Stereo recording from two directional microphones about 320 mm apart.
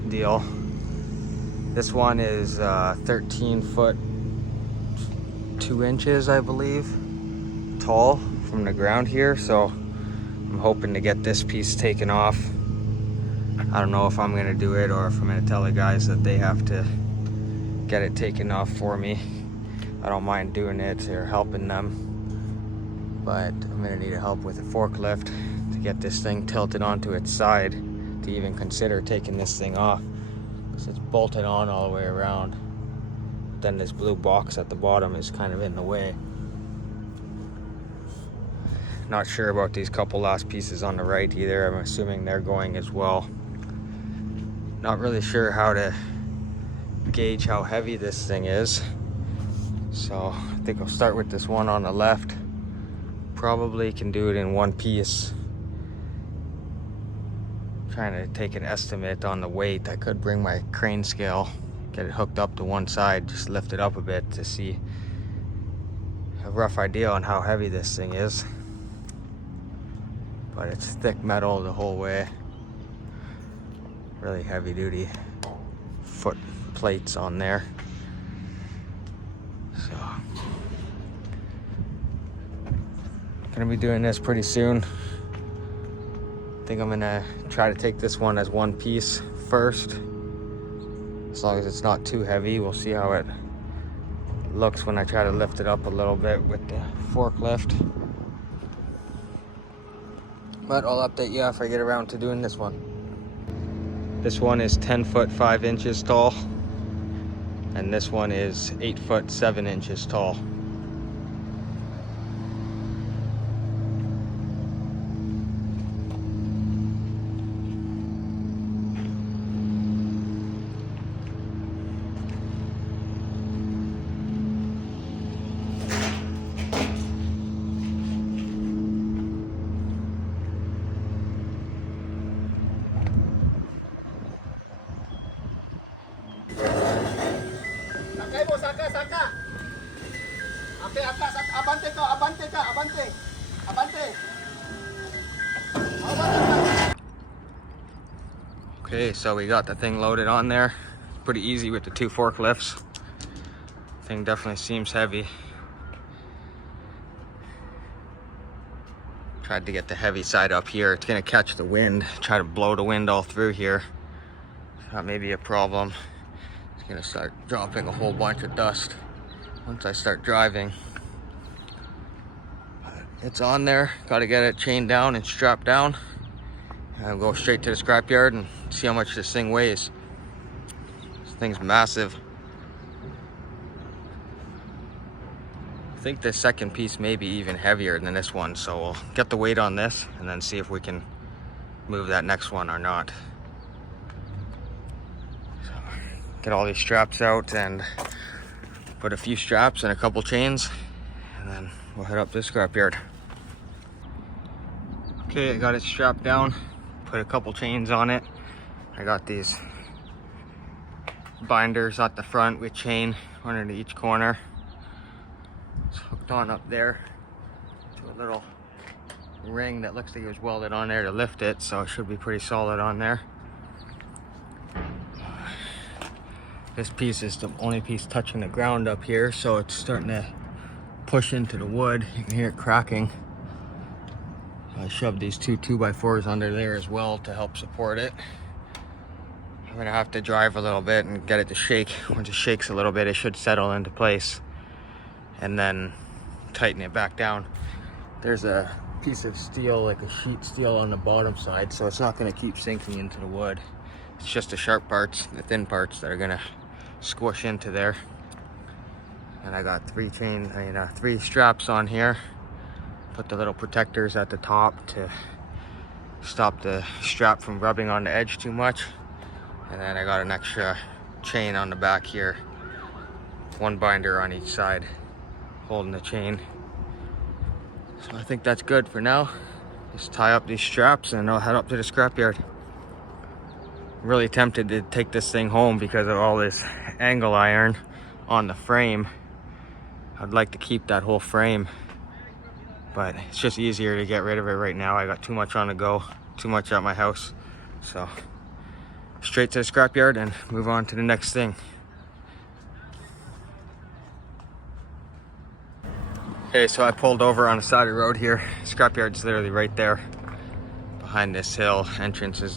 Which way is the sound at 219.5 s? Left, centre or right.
Centre.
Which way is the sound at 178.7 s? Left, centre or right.
Centre.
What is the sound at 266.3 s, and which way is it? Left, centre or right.
Speech, centre.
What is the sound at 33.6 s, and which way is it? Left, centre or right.
Speech, centre.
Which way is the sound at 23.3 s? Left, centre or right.
Centre.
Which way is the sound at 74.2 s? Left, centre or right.
Centre.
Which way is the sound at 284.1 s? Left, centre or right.
Centre.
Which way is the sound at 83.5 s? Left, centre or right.
Centre.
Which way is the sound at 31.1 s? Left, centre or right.
Centre.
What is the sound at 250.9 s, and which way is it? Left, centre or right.
Speech, centre.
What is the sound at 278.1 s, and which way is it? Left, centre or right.
Speech, centre.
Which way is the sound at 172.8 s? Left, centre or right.
Centre.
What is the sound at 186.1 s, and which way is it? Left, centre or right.
Speech, centre.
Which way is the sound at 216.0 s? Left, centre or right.
Centre.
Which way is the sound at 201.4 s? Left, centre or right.
Centre.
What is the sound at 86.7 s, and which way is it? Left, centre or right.
Speech, centre.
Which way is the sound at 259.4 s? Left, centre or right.
Centre.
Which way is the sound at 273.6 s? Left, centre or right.
Centre.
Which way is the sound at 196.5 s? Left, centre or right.
Centre.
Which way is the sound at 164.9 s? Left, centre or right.
Centre.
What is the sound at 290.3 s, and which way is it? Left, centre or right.
Speech, centre.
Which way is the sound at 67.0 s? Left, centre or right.
Centre.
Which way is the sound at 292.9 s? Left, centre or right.
Centre.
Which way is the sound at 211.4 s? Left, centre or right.
Centre.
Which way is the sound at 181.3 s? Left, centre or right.
Centre.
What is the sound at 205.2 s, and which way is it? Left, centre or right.
Speech, centre.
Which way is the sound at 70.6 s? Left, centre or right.
Centre.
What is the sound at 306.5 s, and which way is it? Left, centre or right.
Speech, centre.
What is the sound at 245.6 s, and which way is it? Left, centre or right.
Speech, centre.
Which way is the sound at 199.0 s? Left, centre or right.
Centre.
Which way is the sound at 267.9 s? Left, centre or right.
Centre.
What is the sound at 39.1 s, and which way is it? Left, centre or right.
Speech, centre.